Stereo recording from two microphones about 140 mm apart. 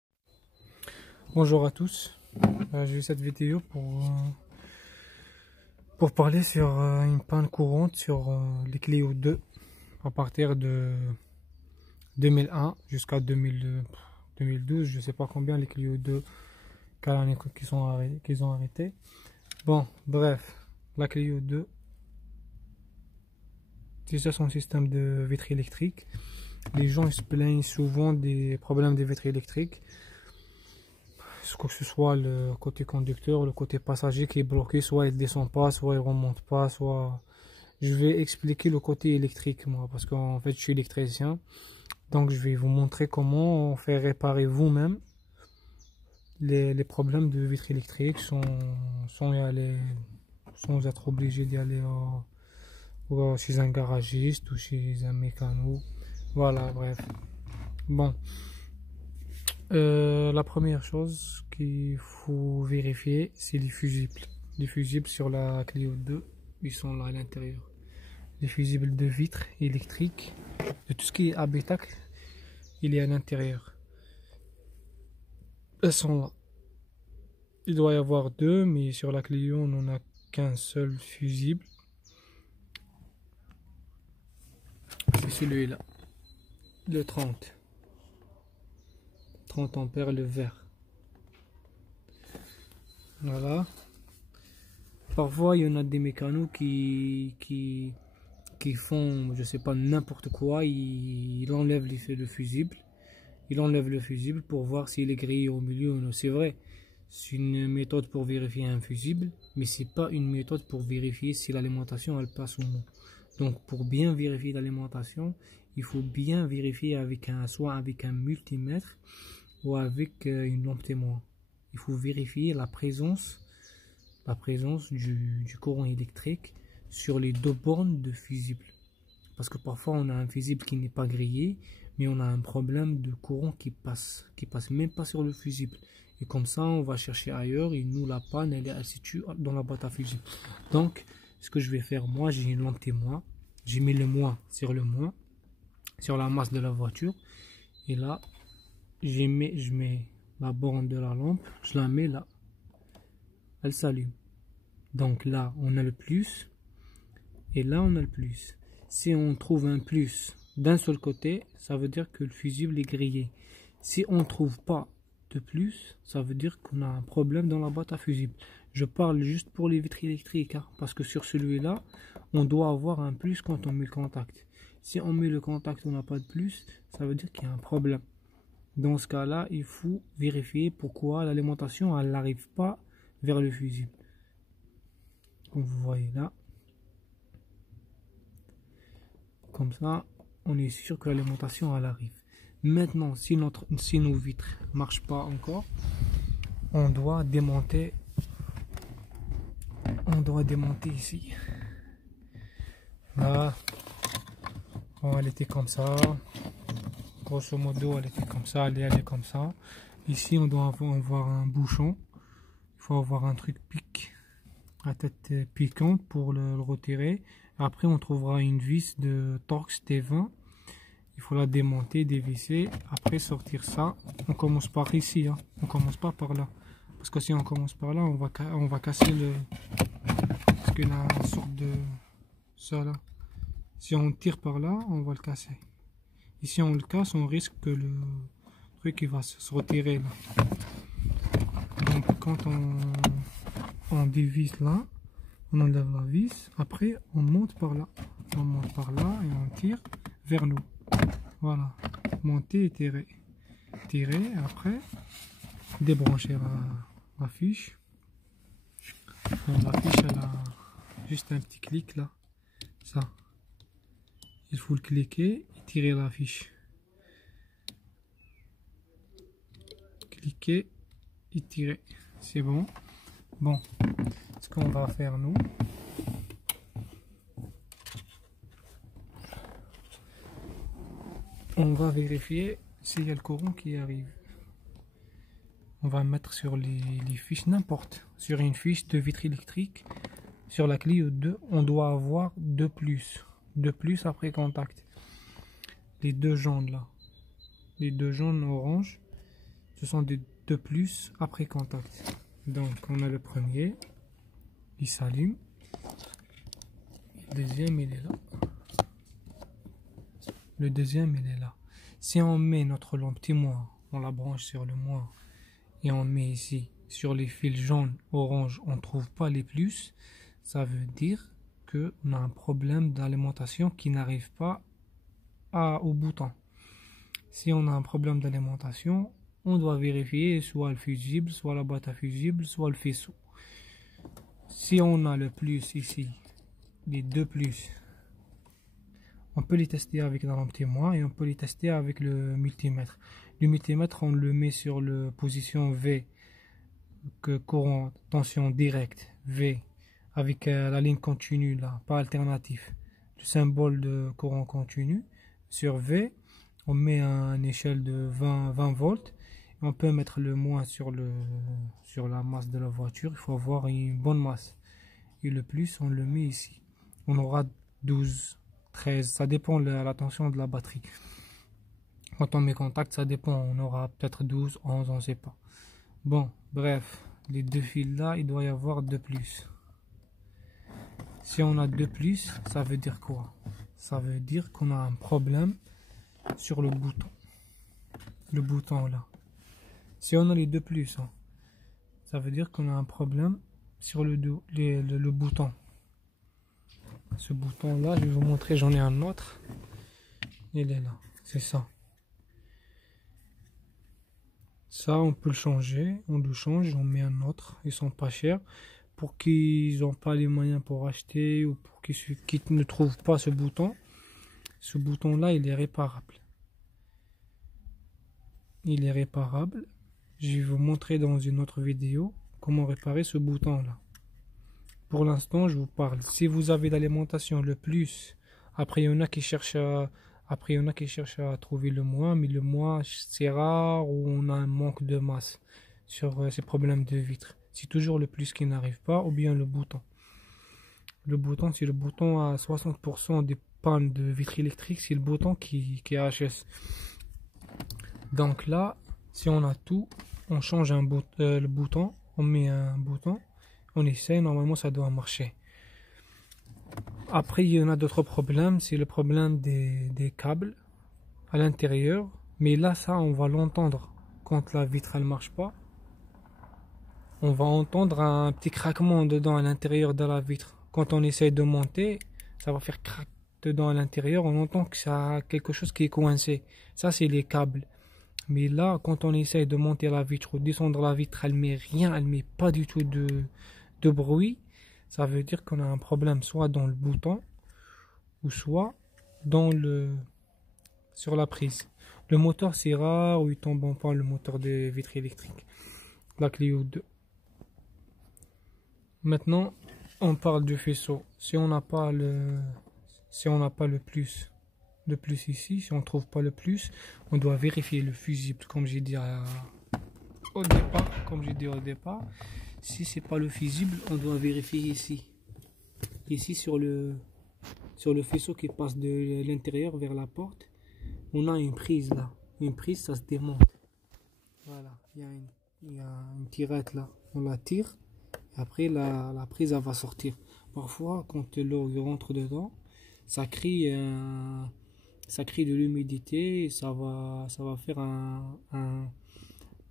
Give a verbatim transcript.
Bonjour à tous, euh, j'ai vu cette vidéo pour, euh, pour parler sur euh, une panne courante sur euh, les Clio deux à partir de deux mille un jusqu'à deux mille douze, je sais pas combien les Clio deux quelle année qu'ils sont arrêtés, qu'ils ont arrêté. Bon, bref, la Clio deux déjà son système de vitres électriques. Les gens ils se plaignent souvent des problèmes des vitres électriques, que ce soit le côté conducteur, le côté passager qui est bloqué, soit il descend pas, soit il remonte pas, soit... Je vais expliquer le côté électrique moi, parce qu'en fait je suis électricien, donc je vais vous montrer comment faire réparer vous-même les, les problèmes de vitres électriques sans, sans y aller, sans être obligé d'y aller au, au, chez un garagiste ou chez un mécano. Voilà, bref. Bon. Euh, la première chose qu'il faut vérifier, c'est les fusibles. Les fusibles sur la Clio deux, ils sont là à l'intérieur. Les fusibles de vitres électriques, de tout ce qui est habitacle, il est à l'intérieur. Elles sont là. Il doit y avoir deux, mais sur la Clio, on n'en a qu'un seul fusible. C'est celui-là, le trente. trente ampères, le vert. Voilà. Parfois il y en a des mécanos qui qui qui font je sais pas n'importe quoi, ils, ils enlèvent le fusible ils enlèvent le fusible pour voir s'il est grillé au milieu ou non. C'est vrai, c'est une méthode pour vérifier un fusible, mais c'est pas une méthode pour vérifier si l'alimentation elle passe ou non. Donc pour bien vérifier l'alimentation, il faut bien vérifier avec un soit avec un multimètre ou avec une lampe témoin. Il faut vérifier la présence la présence du, du courant électrique sur les deux bornes de fusible, parce que parfois on a un fusible qui n'est pas grillé, mais on a un problème de courant qui passe qui passe même pas sur le fusible, et comme ça on va chercher ailleurs et nous la panne elle est située dans la boîte à fusible. Donc ce que je vais faire, moi j'ai une lampe témoin, j'ai mis le moins sur le moins sur la masse de la voiture, et là j'ai mis, je mets la borne de la lampe, je la mets là, elle s'allume. Donc là on a le plus et là on a le plus. Si on trouve un plus d'un seul côté, ça veut dire que le fusible est grillé. Si on trouve pas de plus, ça veut dire qu'on a un problème dans la boîte à fusible. Je parle juste pour les vitres électriques, hein, parce que sur celui-là on doit avoir un plus quand on met le contact. Si on met le contact on n'a pas de plus, ça veut dire qu'il y a un problème. Dans ce cas là il faut vérifier pourquoi l'alimentation elle n'arrive pas vers le fusible. Comme vous voyez là, comme ça on est sûr que l'alimentation elle arrive. Maintenant si, notre, si nos vitres ne marchent pas encore, on doit démonter on doit démonter ici. Là bon, elle était comme ça, grosso modo elle était comme ça, elle est, elle est comme ça. Ici on doit avoir, avoir un bouchon, il faut avoir un truc pique à tête piquante pour le, le retirer. Après on trouvera une vis de Torx T vingt, il faut la démonter, dévisser, après sortir ça. On commence par ici, hein. On commence pas par là, parce que si on commence par là on va, on va casser le, parce qu'il a une sorte de ça là, si on tire par là on va le casser. Ici on le casse, on risque que le truc il va se retirer là. Donc quand on, on dévisse là, on enlève la vis, après on monte par là, on monte par là et on tire vers nous. Voilà, monter et tirer, tirer, après débrancher la, la fiche. Bon, la fiche elle a juste un petit clic là, ça. Il faut le cliquer et tirer la fiche. Cliquer et tirer, c'est bon. Bon, ce qu'on va faire nous, on va vérifier s'il y a le courant qui arrive. On va mettre sur les, les fiches n'importe. Sur une fiche de vitre électrique, sur la Clio deux, on doit avoir deux plus. Deux plus après contact. Les deux jaunes là. Les deux jaunes orange, ce sont des deux plus après contact. Donc on a le premier, il s'allume. Le deuxième il est là. Le deuxième il est là. Si on met notre lampe témoin, on la branche sur le moins et on met ici sur les fils jaunes, orange, on ne trouve pas les plus, ça veut dire qu'on a un problème d'alimentation qui n'arrive pas à, au bouton. Si on a un problème d'alimentation, on doit vérifier soit le fusible, soit la boîte à fusible, soit le faisceau. Si on a le plus ici, les deux plus, on peut les tester avec la lampe témoin et on peut les tester avec le multimètre. Le multimètre, on le met sur la position V, que courant, tension directe, V, avec euh, la ligne continue là, pas alternatif. Le symbole de courant continu. Sur V, on met un, une échelle de vingt, vingt volts. Et on peut mettre le moins sur, le, sur la masse de la voiture. Il faut avoir une bonne masse. Et le plus, on le met ici. On aura douze, treize, ça dépend de la, la tension de la batterie. Quand on met contact, ça dépend. On aura peut-être douze, onze, on ne sait pas. Bon, bref, les deux fils là, il doit y avoir deux plus. Si on a deux plus, ça veut dire quoi? Ça veut dire qu'on a un problème sur le bouton. Le bouton là. Si on a les deux plus, hein, ça veut dire qu'on a un problème sur le, le, le, le bouton. Ce bouton là, je vais vous montrer, j'en ai un autre. Il est là, c'est ça. Ça, on peut le changer, on le change, on met un autre, ils sont pas chers. Pour qu'ils n'ont pas les moyens pour acheter ou pour qu'ils ne trouvent pas ce bouton, ce bouton là, il est réparable. Il est réparable. Je vais vous montrer dans une autre vidéo comment réparer ce bouton là. Pour l'instant, je vous parle. Si vous avez l'alimentation le plus, après il y en a qui cherchent à Après, il y en a qui cherchent à trouver le moins, mais le moins, c'est rare où on a un manque de masse sur euh, ces problèmes de vitre. C'est toujours le plus qui n'arrive pas, ou bien le bouton. Le bouton, si le bouton a soixante pour cent des pannes de vitre électrique, c'est le bouton qui, qui est H S. Donc là, si on a tout, on change un bout, euh, le bouton, on met un bouton, on essaye, normalement ça doit marcher. Après, il y en a d'autres problèmes, c'est le problème des, des câbles à l'intérieur. Mais là, ça, on va l'entendre quand la vitre, elle marche pas. On va entendre un petit craquement dedans à l'intérieur de la vitre. Quand on essaye de monter, ça va faire crac dedans à l'intérieur. On entend que ça a quelque chose qui est coincé. Ça, c'est les câbles. Mais là, quand on essaye de monter la vitre ou descendre la vitre, elle met rien, elle met pas du tout de, de bruit. Ça veut dire qu'on a un problème soit dans le bouton ou soit dans le sur la prise. Le moteur, c'est rare où il tombe en panne, le moteur des vitres électriques. La Clio deux. Maintenant, on parle du faisceau. Si on n'a pas le si on n'a pas le plus, le plus ici, si on ne trouve pas le plus, on doit vérifier le fusible, comme j'ai dit à, au départ, comme j'ai dit au départ. Si c'est pas le fusible, on doit vérifier ici. Ici sur le sur le faisceau qui passe de l'intérieur vers la porte, on a une prise là. Une prise, ça se démonte. Voilà, il y a une, il y a une tirette là. On la tire et après la, la prise elle va sortir. Parfois, quand l'eau rentre dedans, ça crie un, ça crie de l'humidité, ça va ça va faire un, un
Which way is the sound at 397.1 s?
15° left (ahead or behind).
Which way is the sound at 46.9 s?
25° left (ahead or behind).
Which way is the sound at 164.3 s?
15° left (ahead or behind).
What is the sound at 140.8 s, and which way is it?
Speech, 20° left (ahead or behind).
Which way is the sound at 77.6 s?
Centre (ahead or behind).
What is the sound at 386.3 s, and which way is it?
Speech, 20° left (ahead or behind).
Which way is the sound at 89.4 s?
10° left (ahead or behind).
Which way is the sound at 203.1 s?
20° left (ahead or behind).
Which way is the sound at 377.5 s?
15° left (ahead or behind).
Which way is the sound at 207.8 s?
5° left (ahead or behind).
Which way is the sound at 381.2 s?
15° left (ahead or behind).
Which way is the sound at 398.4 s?
10° right (ahead or behind).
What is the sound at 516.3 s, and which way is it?
Speech, 10° left (ahead or behind).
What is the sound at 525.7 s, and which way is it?
Speech, 5° left (ahead or behind).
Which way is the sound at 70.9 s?
50° left (ahead or behind).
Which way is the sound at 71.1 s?
25° left (ahead or behind).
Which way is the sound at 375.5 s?
20° left (ahead or behind).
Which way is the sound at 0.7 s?
5° left (ahead or behind).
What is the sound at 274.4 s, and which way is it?
Speech, 25° left (ahead or behind).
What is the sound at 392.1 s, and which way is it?
Speech, 15° left (ahead or behind).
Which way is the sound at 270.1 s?
5° left (ahead or behind).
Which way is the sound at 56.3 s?
20° left (ahead or behind).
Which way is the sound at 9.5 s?
25° left (ahead or behind).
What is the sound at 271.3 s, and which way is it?
Speech, 5° left (ahead or behind).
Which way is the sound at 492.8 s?
15° left (ahead or behind).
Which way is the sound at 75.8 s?
Centre (ahead or behind).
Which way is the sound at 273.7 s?
10° left (ahead or behind).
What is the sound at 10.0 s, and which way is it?
Speech, 10° left (ahead or behind).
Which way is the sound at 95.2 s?
25° left (ahead or behind).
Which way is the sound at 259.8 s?
Centre (ahead or behind).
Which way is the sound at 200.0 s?
25° left (ahead or behind).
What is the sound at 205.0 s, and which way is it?
Speech, 25° left (ahead or behind).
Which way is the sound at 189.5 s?
15° left (ahead or behind).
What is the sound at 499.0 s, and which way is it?
Speech, 15° left (ahead or behind).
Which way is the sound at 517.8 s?
25° left (ahead or behind).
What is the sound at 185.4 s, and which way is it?
Speech, 15° left (ahead or behind).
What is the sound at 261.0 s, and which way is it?
Speech, 10° left (ahead or behind).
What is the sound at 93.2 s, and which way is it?
Speech, 10° left (ahead or behind).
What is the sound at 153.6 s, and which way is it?
A man's voice, 20° left (ahead or behind).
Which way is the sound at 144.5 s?
5° left (ahead or behind).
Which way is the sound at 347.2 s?
10° left (ahead or behind).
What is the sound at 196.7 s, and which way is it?
Speech, 20° left (ahead or behind).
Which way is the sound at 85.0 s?
Centre (ahead or behind).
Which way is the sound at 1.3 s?
20° left (ahead or behind).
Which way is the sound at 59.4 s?
10° left (ahead or behind).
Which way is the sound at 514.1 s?
10° left (ahead or behind).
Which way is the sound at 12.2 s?
15° left (ahead or behind).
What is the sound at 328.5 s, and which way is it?
Speech, 10° left (ahead or behind).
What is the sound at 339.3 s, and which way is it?
Speech, 15° left (ahead or behind).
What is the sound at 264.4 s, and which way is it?
Speech, 5° left (ahead or behind).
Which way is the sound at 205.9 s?
45° left (ahead or behind).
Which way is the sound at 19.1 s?
25° left (ahead or behind).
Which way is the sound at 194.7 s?
20° left (ahead or behind).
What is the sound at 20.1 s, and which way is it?
Speech, 20° left (ahead or behind).